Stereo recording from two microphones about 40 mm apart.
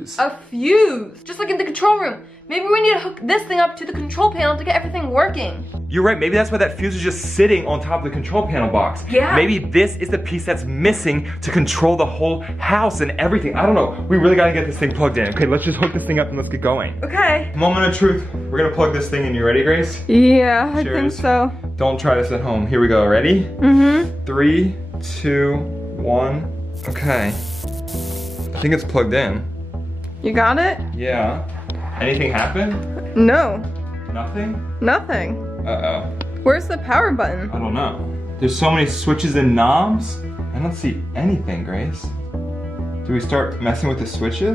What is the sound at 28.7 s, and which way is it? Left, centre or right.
Speech, centre.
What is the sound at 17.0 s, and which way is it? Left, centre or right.
Speech, left.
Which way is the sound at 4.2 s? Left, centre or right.
Centre.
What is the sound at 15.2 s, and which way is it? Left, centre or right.
Speech, right.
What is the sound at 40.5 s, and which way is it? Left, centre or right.
Speech, centre.